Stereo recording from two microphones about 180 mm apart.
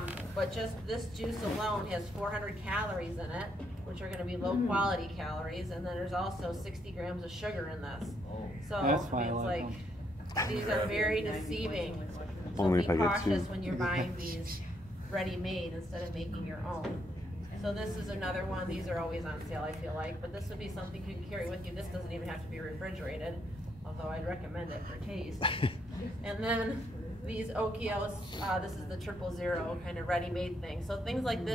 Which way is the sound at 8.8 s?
45° right (ahead or behind).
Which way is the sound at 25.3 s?
30° left (ahead or behind).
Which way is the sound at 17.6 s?
Centre (ahead or behind).